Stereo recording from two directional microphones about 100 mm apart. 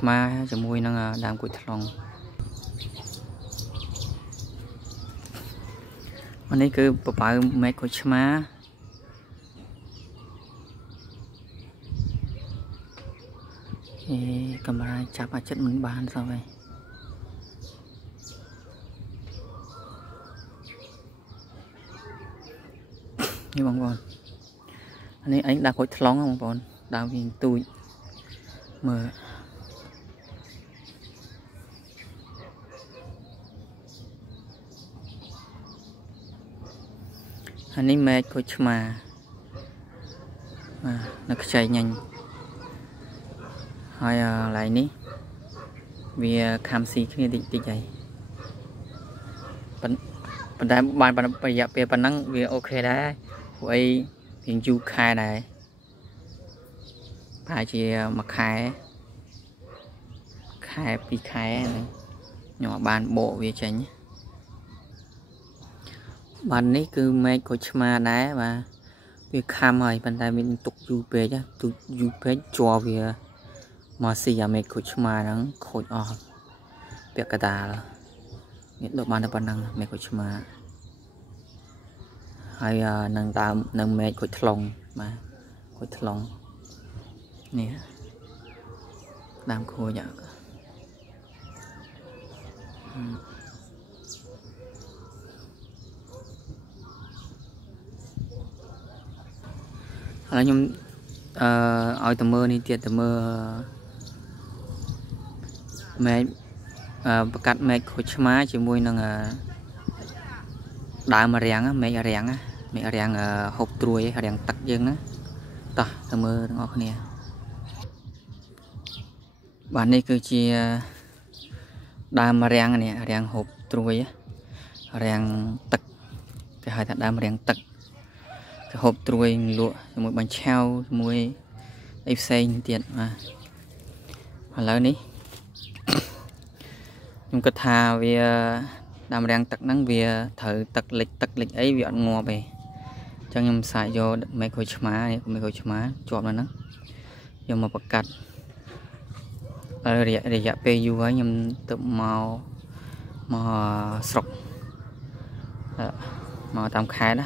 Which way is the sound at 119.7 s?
5° left (ahead or behind).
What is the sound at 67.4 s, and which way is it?
Speech, 15° right (ahead or behind).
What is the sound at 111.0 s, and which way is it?
Speech, 5° right (ahead or behind).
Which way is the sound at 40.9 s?
10° right (ahead or behind).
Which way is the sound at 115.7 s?
5° right (ahead or behind).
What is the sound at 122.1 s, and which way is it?
Speech, 5° right (ahead or behind).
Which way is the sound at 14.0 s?
5° right (ahead or behind).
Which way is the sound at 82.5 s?
15° right (ahead or behind).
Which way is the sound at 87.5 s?
10° right (ahead or behind).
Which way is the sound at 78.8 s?
20° right (ahead or behind).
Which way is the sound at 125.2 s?
15° right (ahead or behind).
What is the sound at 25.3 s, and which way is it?
Speech, 15° right (ahead or behind).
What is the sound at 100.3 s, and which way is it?
Speech, 5° right (ahead or behind).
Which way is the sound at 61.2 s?
10° left (ahead or behind).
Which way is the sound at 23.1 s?
10° right (ahead or behind).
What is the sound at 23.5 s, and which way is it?
Speech, 5° right (ahead or behind).